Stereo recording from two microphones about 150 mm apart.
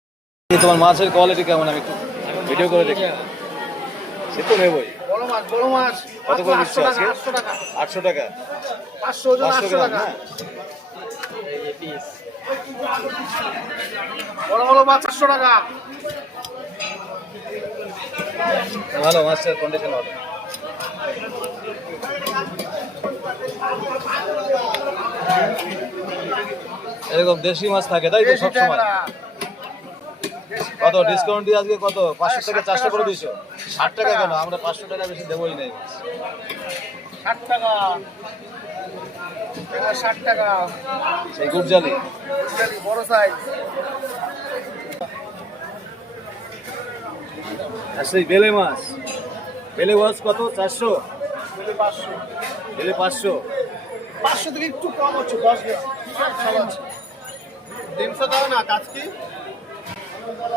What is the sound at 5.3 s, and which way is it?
A man's voice, 10° right (ahead or behind).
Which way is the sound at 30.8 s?
5° right (ahead or behind).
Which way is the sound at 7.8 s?
5° right (ahead or behind).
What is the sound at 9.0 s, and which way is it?
Speech, 25° right (ahead or behind).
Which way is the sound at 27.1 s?
5° right (ahead or behind).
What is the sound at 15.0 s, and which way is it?
Speech, 25° right (ahead or behind).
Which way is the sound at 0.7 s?
Centre (ahead or behind).